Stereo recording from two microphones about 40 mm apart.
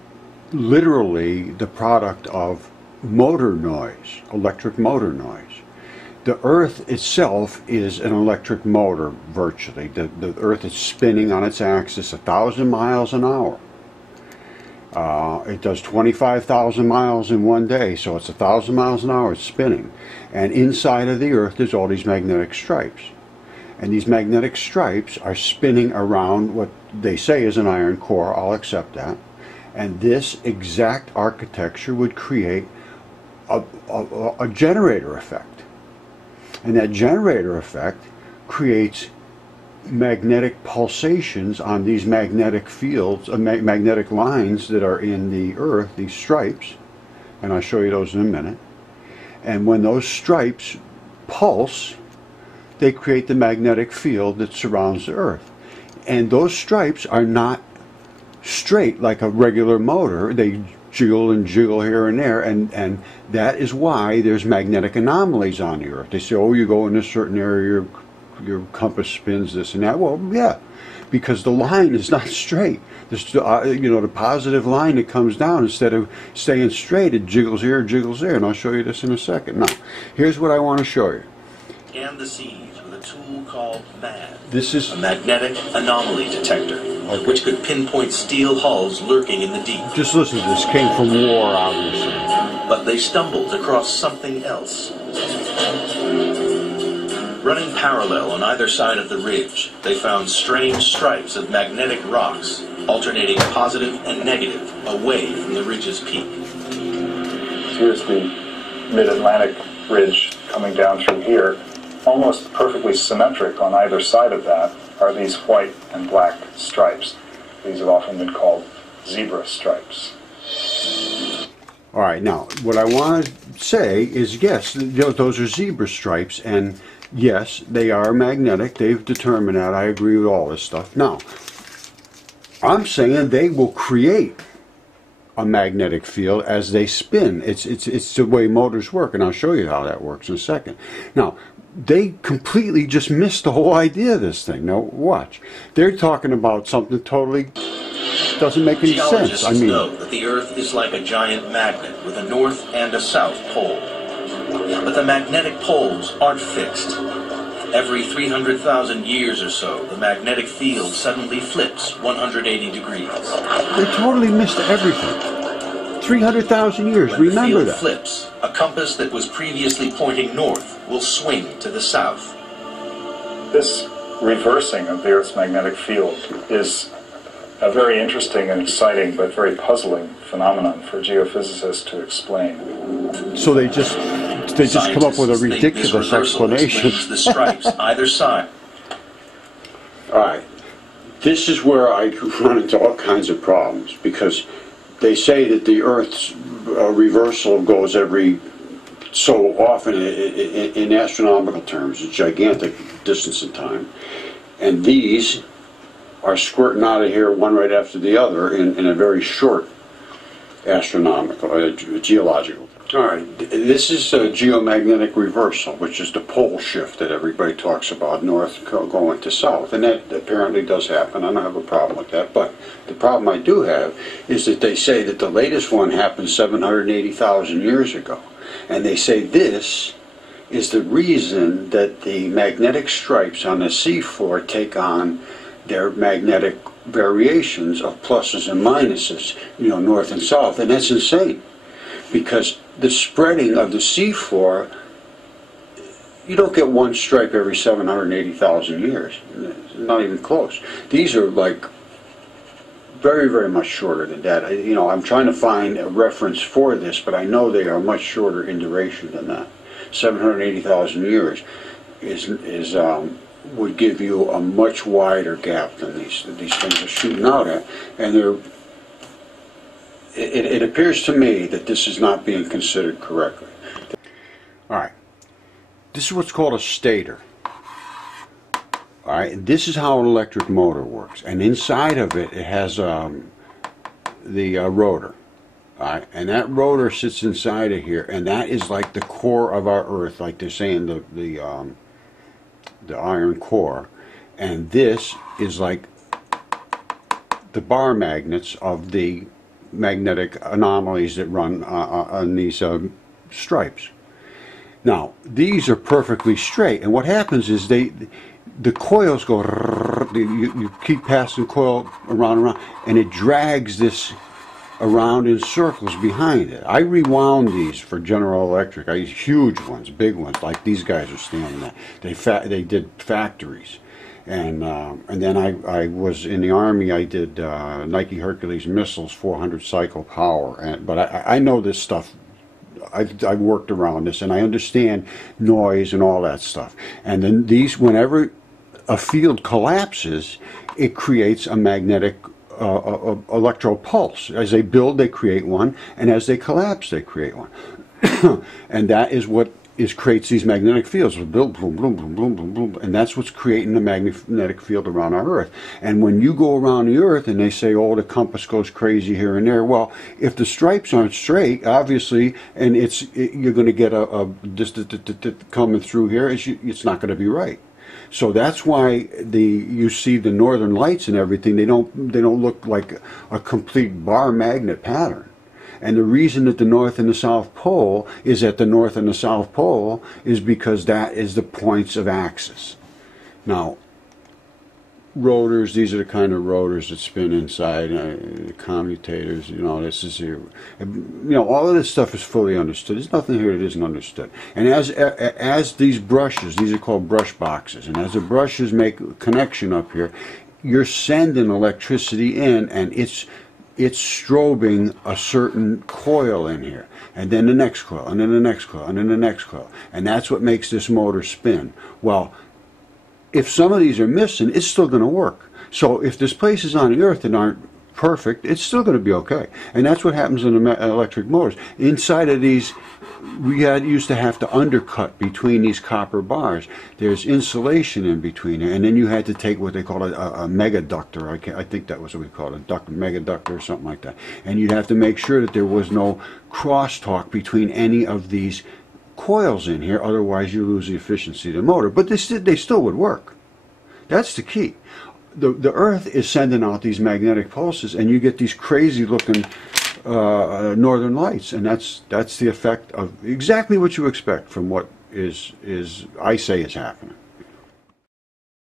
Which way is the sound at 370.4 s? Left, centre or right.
Left.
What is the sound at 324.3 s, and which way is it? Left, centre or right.
Speech, left.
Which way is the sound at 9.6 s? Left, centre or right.
Left.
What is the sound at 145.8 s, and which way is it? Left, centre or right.
Speech, left.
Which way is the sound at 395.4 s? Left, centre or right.
Left.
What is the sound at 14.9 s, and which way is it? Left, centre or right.
Speech, centre.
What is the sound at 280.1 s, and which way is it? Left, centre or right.
Speech, centre.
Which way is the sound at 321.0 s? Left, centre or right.
Centre.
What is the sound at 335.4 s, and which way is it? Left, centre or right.
Speech, centre.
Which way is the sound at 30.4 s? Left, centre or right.
Centre.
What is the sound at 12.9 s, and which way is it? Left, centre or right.
Speech, centre.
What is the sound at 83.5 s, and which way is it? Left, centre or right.
Speech, centre.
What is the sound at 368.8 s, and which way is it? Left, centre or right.
Speech, left.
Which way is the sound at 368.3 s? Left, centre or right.
Centre.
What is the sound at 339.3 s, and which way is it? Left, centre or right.
Speech, left.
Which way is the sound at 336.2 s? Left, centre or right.
Left.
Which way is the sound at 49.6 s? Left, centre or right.
Centre.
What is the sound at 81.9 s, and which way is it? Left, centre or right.
Speech, centre.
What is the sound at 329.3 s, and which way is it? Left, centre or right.
Speech, centre.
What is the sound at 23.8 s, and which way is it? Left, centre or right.
Speech, left.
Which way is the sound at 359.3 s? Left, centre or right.
Left.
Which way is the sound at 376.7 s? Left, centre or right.
Centre.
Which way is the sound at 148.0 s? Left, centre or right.
Centre.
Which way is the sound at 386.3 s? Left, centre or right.
Left.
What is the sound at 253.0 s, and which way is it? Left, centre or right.
A man's voice, centre.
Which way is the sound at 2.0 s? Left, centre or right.
Centre.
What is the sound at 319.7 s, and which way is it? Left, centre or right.
Speech, left.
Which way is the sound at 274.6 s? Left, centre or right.
Centre.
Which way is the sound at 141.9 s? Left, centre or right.
Left.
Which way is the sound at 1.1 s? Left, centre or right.
Left.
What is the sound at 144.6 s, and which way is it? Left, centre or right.
Speech, left.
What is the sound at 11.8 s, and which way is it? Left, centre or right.
Speech, left.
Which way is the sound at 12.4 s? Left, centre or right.
Left.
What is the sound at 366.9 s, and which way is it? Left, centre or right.
Speech, centre.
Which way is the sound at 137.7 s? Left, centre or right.
Left.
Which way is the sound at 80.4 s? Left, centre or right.
Left.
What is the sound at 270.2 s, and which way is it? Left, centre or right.
A man's voice, centre.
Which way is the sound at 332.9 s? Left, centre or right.
Left.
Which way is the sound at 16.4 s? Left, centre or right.
Left.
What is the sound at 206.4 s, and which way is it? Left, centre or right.
Speech, centre.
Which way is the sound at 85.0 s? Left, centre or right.
Centre.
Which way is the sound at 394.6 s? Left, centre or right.
Left.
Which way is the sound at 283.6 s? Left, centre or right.
Centre.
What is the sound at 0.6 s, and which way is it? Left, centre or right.
Speech, centre.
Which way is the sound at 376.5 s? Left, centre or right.
Left.